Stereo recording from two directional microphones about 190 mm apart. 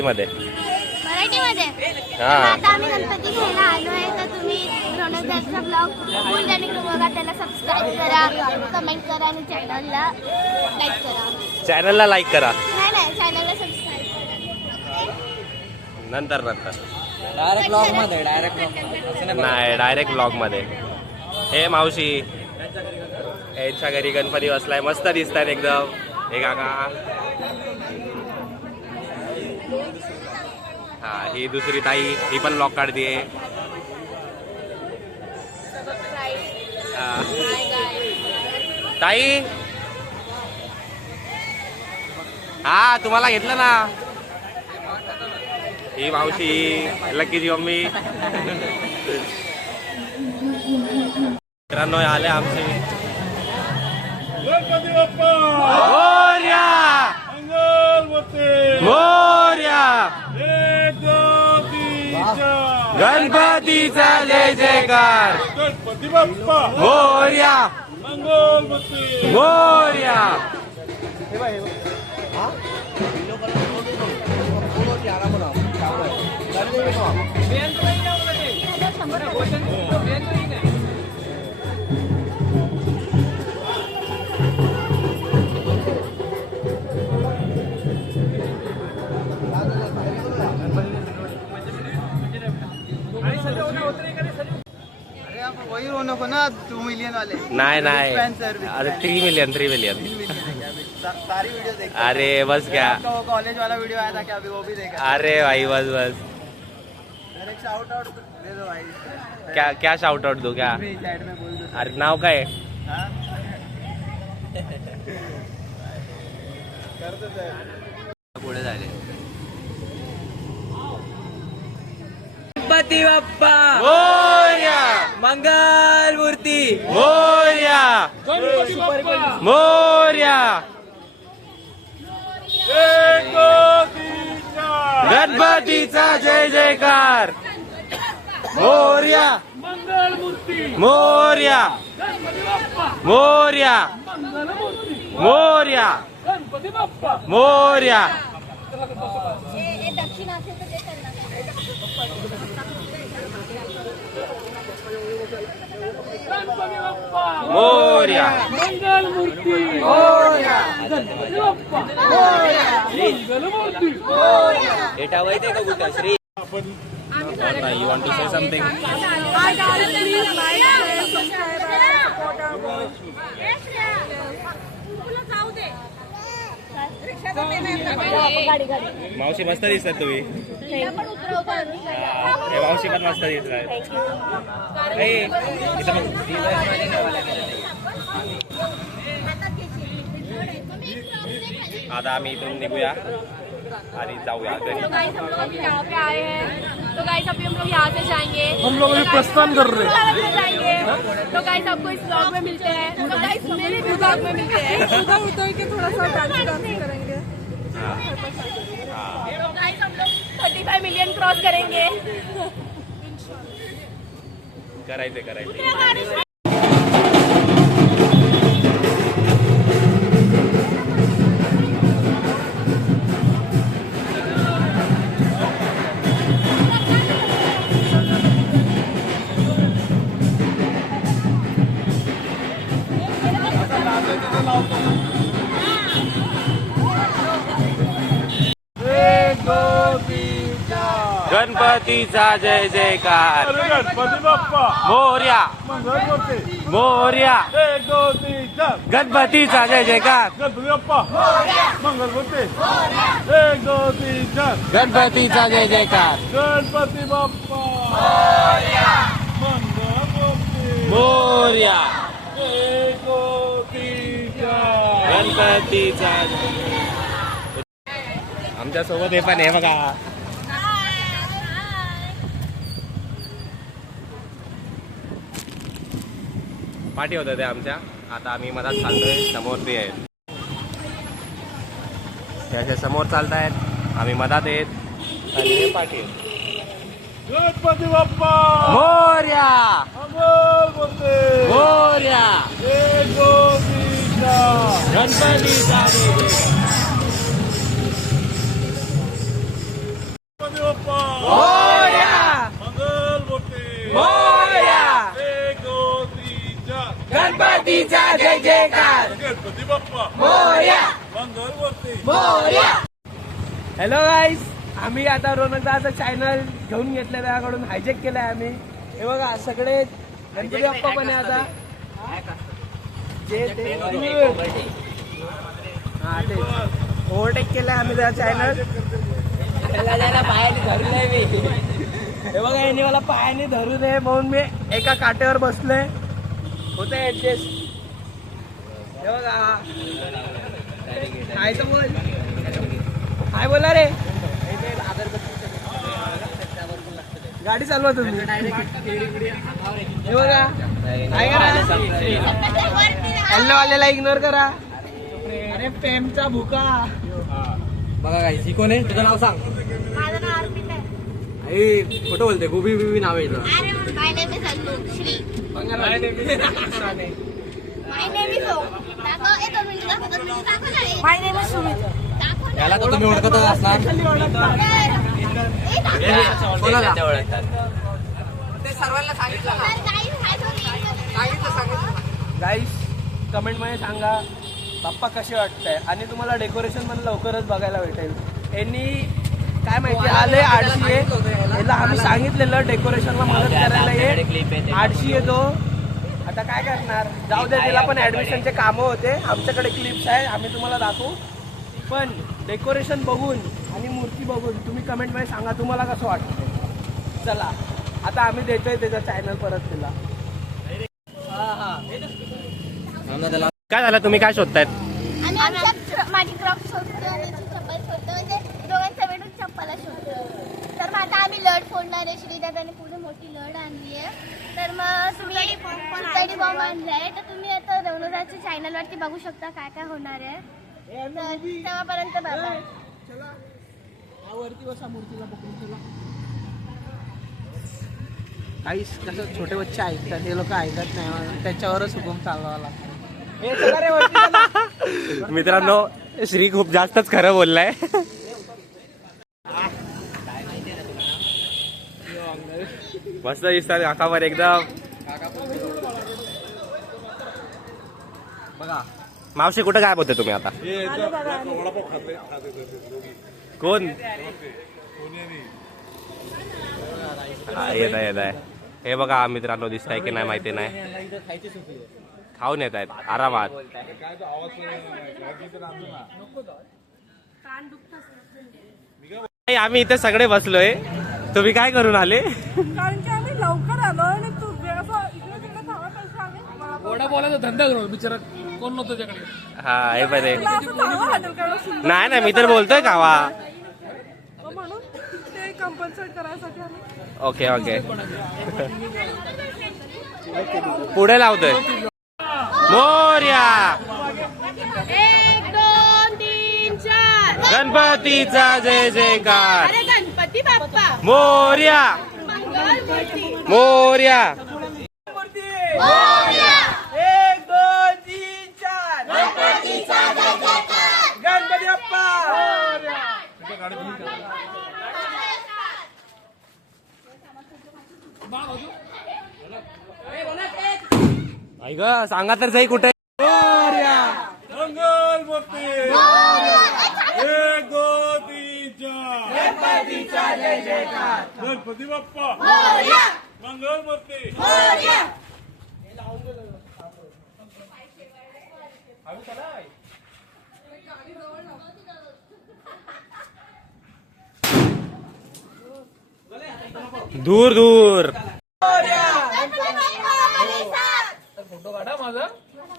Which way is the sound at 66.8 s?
Centre (ahead or behind).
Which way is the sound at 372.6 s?
40° left (ahead or behind).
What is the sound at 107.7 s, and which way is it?
Speech, 15° right (ahead or behind).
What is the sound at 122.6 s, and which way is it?
Speech, 55° left (ahead or behind).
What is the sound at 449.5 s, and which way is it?
Vehicle, 55° left (ahead or behind).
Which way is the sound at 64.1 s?
5° left (ahead or behind).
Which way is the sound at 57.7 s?
50° right (ahead or behind).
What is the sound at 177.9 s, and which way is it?
Speech, 35° left (ahead or behind).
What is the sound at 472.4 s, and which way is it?
A man's voice, 5° right (ahead or behind).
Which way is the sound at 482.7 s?
10° right (ahead or behind).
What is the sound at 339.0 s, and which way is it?
Speech, 60° left (ahead or behind).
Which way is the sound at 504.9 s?
60° left (ahead or behind).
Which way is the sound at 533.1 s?
60° left (ahead or behind).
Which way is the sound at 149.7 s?
40° left (ahead or behind).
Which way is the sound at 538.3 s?
30° left (ahead or behind).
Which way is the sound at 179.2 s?
50° right (ahead or behind).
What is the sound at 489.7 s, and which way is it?
A man's voice, 10° right (ahead or behind).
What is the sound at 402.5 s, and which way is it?
Speech, 5° left (ahead or behind).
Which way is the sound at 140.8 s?
20° right (ahead or behind).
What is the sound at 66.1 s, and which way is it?
Speech, 15° right (ahead or behind).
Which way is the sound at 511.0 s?
5° left (ahead or behind).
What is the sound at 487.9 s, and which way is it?
A man's voice, 15° left (ahead or behind).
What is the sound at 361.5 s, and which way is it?
Speech, 20° left (ahead or behind).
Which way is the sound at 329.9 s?
25° right (ahead or behind).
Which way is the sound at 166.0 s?
40° left (ahead or behind).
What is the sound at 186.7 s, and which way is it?
Speech, 50° left (ahead or behind).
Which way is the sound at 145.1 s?
5° right (ahead or behind).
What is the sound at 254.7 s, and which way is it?
Speech, 25° left (ahead or behind).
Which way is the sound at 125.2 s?
55° left (ahead or behind).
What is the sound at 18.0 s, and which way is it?
Speech, 30° right (ahead or behind).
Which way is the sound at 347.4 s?
15° right (ahead or behind).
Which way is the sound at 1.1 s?
Centre (ahead or behind).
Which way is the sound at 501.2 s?
Centre (ahead or behind).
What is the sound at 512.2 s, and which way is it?
Chatter, 60° left (ahead or behind).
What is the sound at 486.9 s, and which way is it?
A man's voice, 55° left (ahead or behind).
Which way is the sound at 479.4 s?
Centre (ahead or behind).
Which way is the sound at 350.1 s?
50° left (ahead or behind).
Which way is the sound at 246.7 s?
5° left (ahead or behind).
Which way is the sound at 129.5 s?
Centre (ahead or behind).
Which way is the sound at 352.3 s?
25° right (ahead or behind).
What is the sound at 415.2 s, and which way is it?
Vehicle, 20° right (ahead or behind).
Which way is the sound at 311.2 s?
10° right (ahead or behind).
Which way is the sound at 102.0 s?
Centre (ahead or behind).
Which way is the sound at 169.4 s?
5° right (ahead or behind).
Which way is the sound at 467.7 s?
15° right (ahead or behind).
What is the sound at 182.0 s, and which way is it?
Speech, 45° right (ahead or behind).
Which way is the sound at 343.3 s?
10° right (ahead or behind).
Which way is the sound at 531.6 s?
25° right (ahead or behind).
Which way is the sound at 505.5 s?
55° left (ahead or behind).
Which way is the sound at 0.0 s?
10° right (ahead or behind).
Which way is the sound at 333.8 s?
15° left (ahead or behind).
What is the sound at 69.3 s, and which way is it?
Speech, 15° left (ahead or behind).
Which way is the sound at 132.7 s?
5° left (ahead or behind).